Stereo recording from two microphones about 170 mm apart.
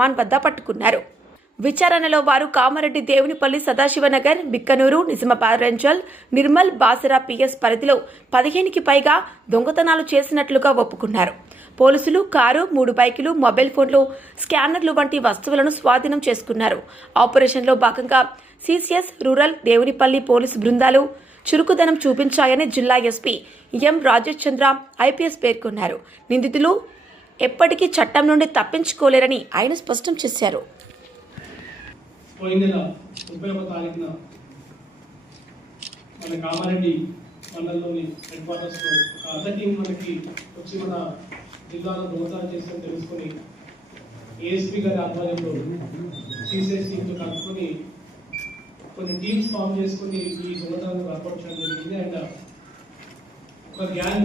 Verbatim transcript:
వద్ద పట్టుకున్నారు. విచారణలో వారు కామారెడ్డి, దేవునిపల్లి, సదాశివనగర్, బిక్కనూరు, నిజామాబాద్ రేంజల్, నిర్మల్, బాసరా పిఎస్ పరిధిలో పదిహేనుకి పైగా దొంగతనాలు చేసినట్లుగా ఒప్పుకున్నారు. పోలీసులు కారు, మూడు బైకులు, మొబైల్ ఫోన్లు, స్కానర్లు వంటి వస్తువులను స్వాధీనం చేసుకున్నారు. ఆపరేషన్లో భాగంగా సిసిఎస్, రూరల్, దేవునిపల్లి పోలీసు బృందాలు చురుకుదనం చూపించాయని జిల్లా ఎస్పీ ఎం రాజేష్ చంద్ర ఐపీఎస్ పేర్కొన్నారు. నిందితులు ఎప్పటికీ చట్టం నుండి తప్పించుకోలేరని ఆయన స్పష్టం చేశారు. పోయిన నెల ముప్పై ఒక తారీఖున మన కామారెడ్డి మండలంలోని హెడ్ క్వార్టర్స్లో ఒక అదర్ టీం మనకి వచ్చి మన జిల్లాలో దొంగతనాలు చేస్తామని తెలుసుకొని ఏఎస్పీ గారి ఆధ్వర్యంలో సిసిఎస్ టీంతో కలుపుకొని కొన్ని టీమ్స్ ఫామ్ చేసుకొని ఈ దొంగతనాలను వర్కౌట్ చేయడం జరిగింది. అండ్ ఒక గ్యాంగ్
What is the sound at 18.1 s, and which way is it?
A woman's voice, 10° right (ahead or behind).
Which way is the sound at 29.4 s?
20° right (ahead or behind).